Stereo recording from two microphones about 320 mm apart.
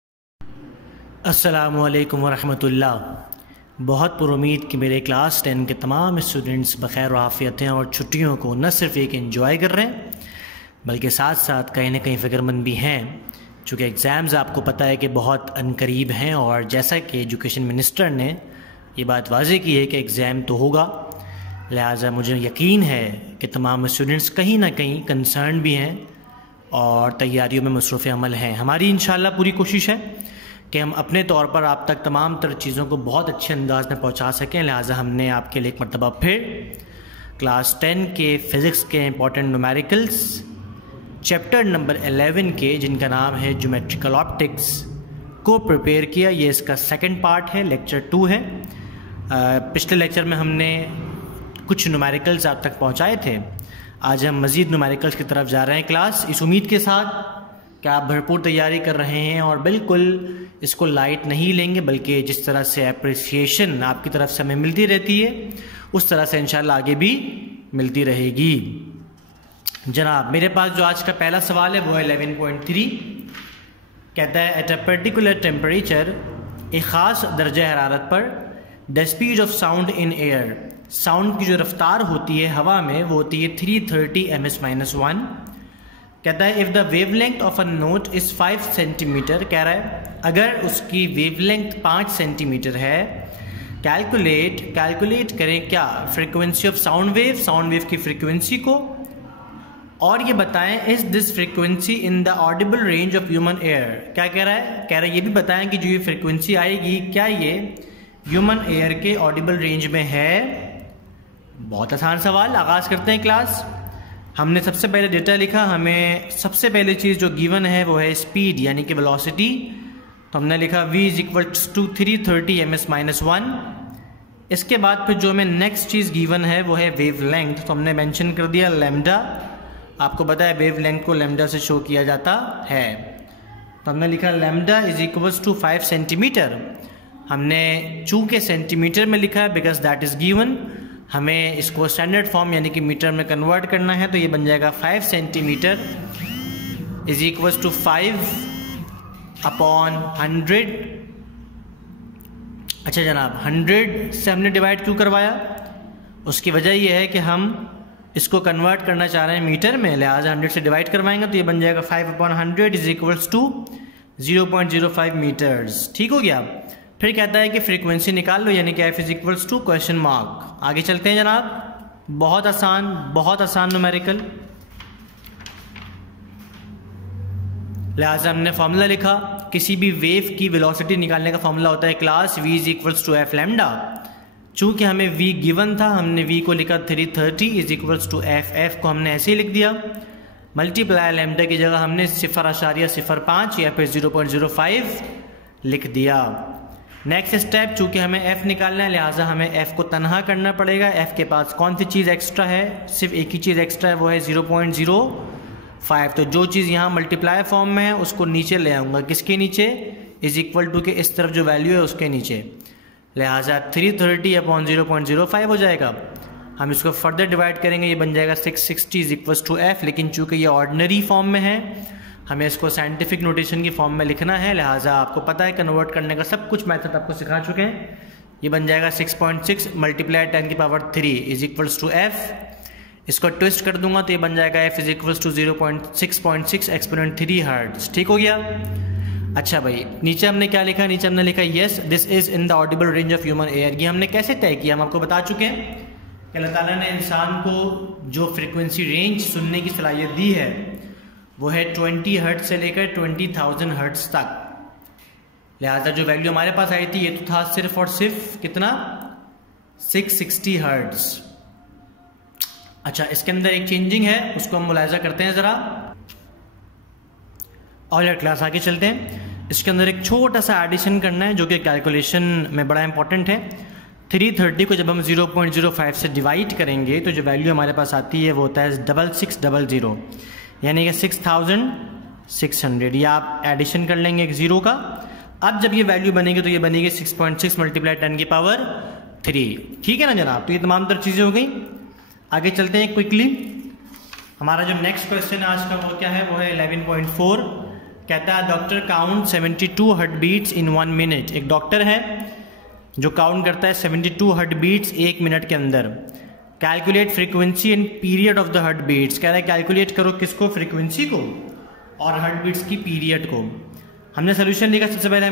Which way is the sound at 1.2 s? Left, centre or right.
Left.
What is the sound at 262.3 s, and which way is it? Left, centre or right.
Speech, left.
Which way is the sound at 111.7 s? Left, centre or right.
Left.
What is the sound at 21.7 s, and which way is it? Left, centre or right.
Speech, left.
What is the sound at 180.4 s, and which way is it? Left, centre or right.
A man's voice, left.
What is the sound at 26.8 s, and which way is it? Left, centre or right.
Speech, left.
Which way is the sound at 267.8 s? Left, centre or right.
Left.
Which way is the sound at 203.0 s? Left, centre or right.
Left.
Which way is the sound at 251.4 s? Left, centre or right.
Left.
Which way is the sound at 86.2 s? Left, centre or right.
Left.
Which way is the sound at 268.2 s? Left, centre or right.
Left.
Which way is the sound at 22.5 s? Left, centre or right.
Left.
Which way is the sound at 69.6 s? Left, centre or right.
Left.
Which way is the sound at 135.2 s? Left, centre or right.
Left.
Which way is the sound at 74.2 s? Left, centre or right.
Left.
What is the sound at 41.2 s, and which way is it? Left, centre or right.
A man's voice, left.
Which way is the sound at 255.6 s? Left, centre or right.
Left.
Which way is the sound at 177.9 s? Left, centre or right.
Left.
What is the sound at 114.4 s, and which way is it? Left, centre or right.
A man's voice, left.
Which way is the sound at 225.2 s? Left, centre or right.
Left.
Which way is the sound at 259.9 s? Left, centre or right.
Left.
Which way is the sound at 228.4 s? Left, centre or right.
Left.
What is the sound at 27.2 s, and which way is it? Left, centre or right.
A man's voice, left.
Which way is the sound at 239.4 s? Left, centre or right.
Left.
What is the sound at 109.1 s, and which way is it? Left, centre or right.
Speech, left.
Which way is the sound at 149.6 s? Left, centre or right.
Left.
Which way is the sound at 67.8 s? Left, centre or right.
Left.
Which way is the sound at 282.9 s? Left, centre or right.
Left.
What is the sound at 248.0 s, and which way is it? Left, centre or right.
Speech, left.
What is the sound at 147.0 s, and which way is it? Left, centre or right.
Speech, left.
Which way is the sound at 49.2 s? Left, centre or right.
Left.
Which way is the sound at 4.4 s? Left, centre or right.
Left.